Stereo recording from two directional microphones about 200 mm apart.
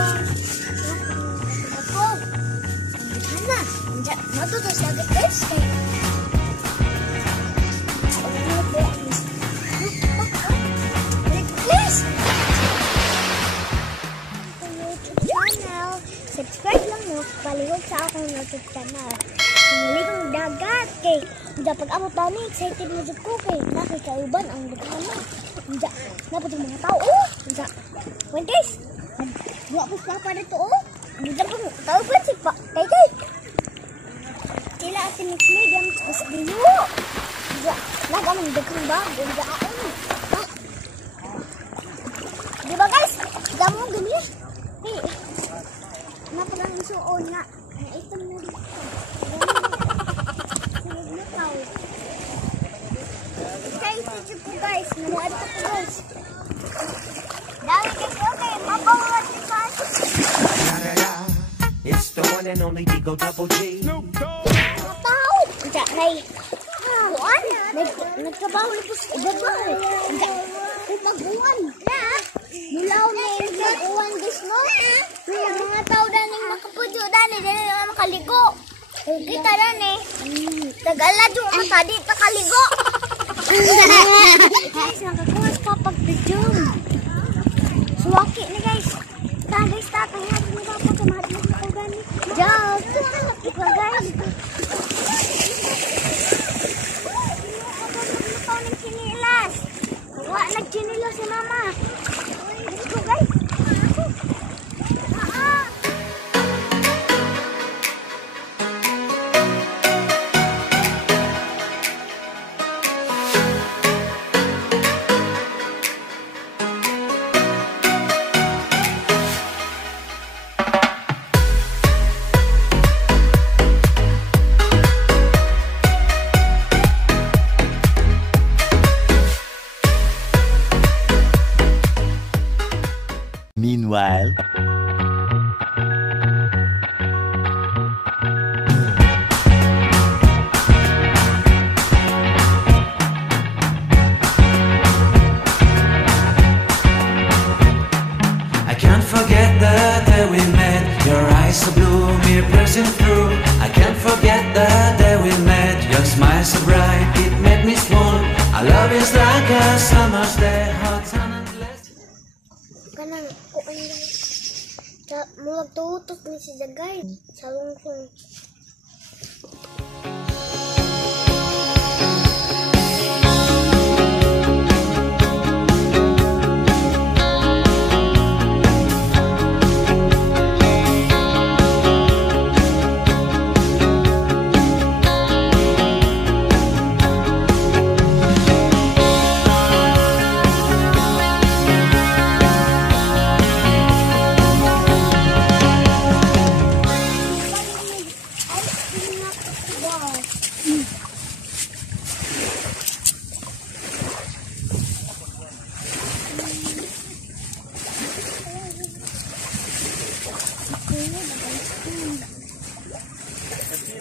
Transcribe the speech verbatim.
じゃあ窓としてあげてして。Subscribe lang mo, palihog sa akong YouTube channel. Pinaligong dagat kay Diya pag-amot dani, excited mo dyan ko kay nakikauban ang dagana. Diya, napad yung mga tao, oh! Diya, Wendes, buwa po pa pa dito, oh! Diya po, tao ba si pa, kay kay! Sila atin mix medium, tapos biyo! Diya, nagamang dagang bag, diya aon, ha? Diba guys, diya mo gani, hey! Napalang isuon nga. Ito mo. Sunod na tao. Excited po guys. Nanuad ko po guys. Dami kasi okay. Mabawat ni guys. It's the one and only Digo Double G. Mga tao. Diya, nay. Buwan. Nagtrabaho na po sa ibabaw. Diya. Pagbuwan. Mulaw na yung pagbuwan guys no. Mga tao dani makapudyo dani dani nga makaligo. Kita dani. Tagala jud ang tadi takaligo. Guys, nakakuha pa pag video. Suwaki ni guys. Ta guys ta kay natin ni papa kay mahal mo ko gani. Jog. Ikaw guys. Ako ng chinilas. Wa nagchinilas si mama. Ito guys. Meanwhile, I can't forget the day we met. Your eyes so blue, me piercing through. I can't forget the day we met. Your smile so bright, it made me swoon. Our love is like a summer's day, hot sun and blessed. Kanang kuan guys. Sa mulag tutok ni si Jagay sa lungsong.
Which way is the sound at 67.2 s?
10° left (ahead or behind).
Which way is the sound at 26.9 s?
20° right (ahead or behind).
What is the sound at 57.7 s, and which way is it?
Splash, centre (ahead or behind).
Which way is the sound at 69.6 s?
35° left (ahead or behind).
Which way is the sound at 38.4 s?
Centre (ahead or behind).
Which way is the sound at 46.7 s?
55° right (ahead or behind).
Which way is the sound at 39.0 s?
Centre (ahead or behind).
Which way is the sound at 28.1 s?
5° right (ahead or behind).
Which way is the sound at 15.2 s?
Centre (ahead or behind).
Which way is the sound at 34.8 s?
5° right (ahead or behind).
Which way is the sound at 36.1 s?
Centre (ahead or behind).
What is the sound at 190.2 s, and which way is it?
Music, centre (ahead or behind).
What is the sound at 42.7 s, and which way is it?
Splash, 10° right (ahead or behind).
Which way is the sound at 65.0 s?
20° right (ahead or behind).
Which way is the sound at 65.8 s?
Centre (ahead or behind).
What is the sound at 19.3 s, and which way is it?
Church bell, centre (ahead or behind).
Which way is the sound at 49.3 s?
Centre (ahead or behind).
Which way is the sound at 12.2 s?
Centre (ahead or behind).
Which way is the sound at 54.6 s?
10° right (ahead or behind).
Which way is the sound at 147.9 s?
Centre (ahead or behind).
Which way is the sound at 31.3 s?
5° right (ahead or behind).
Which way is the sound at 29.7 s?
35° left (ahead or behind).